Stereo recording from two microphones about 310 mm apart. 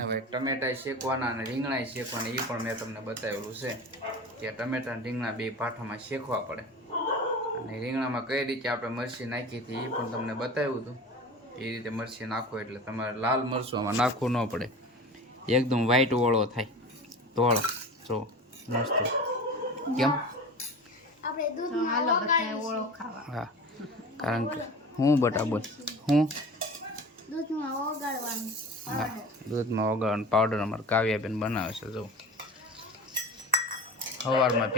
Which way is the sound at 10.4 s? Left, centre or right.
Centre.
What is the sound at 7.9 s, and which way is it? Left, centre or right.
Speech, centre.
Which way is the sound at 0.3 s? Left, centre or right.
Centre.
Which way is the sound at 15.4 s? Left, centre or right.
Right.